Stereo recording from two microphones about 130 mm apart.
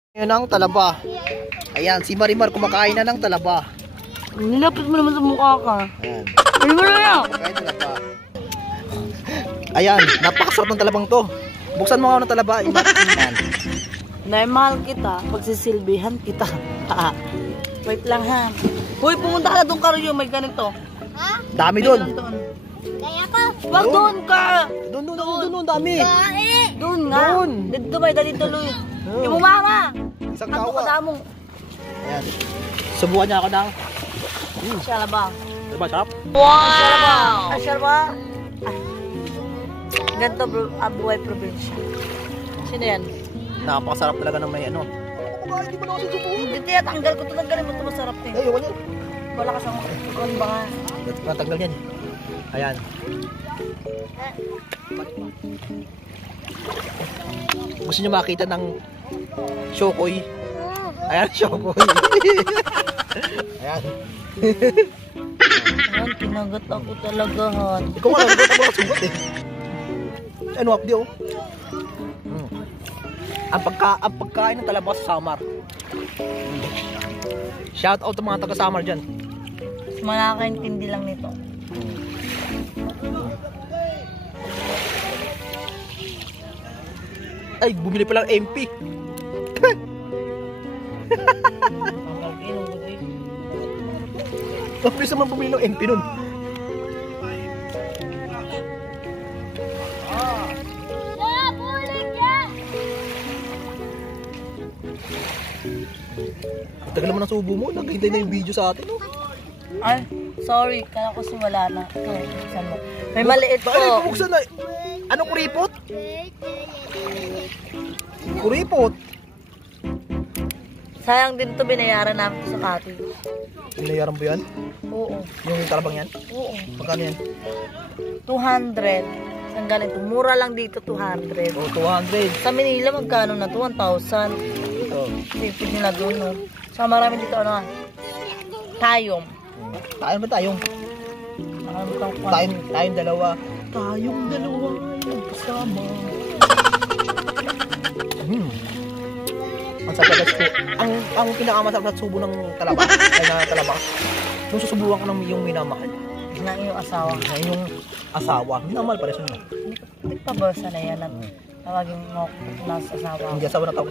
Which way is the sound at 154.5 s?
15° right (ahead or behind).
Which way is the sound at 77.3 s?
5° right (ahead or behind).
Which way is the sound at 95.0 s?
15° right (ahead or behind).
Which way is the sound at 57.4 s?
5° right (ahead or behind).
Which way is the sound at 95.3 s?
30° right (ahead or behind).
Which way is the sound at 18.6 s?
70° right (ahead or behind).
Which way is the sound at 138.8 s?
35° left (ahead or behind).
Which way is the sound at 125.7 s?
35° right (ahead or behind).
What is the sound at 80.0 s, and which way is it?
A woman's voice, 15° left (ahead or behind).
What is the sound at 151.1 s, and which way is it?
Speech, 20° right (ahead or behind).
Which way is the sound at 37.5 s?
25° left (ahead or behind).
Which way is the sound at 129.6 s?
30° left (ahead or behind).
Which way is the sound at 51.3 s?
20° right (ahead or behind).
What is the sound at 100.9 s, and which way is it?
Music, centre (ahead or behind).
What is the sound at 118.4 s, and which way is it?
Speech, 15° right (ahead or behind).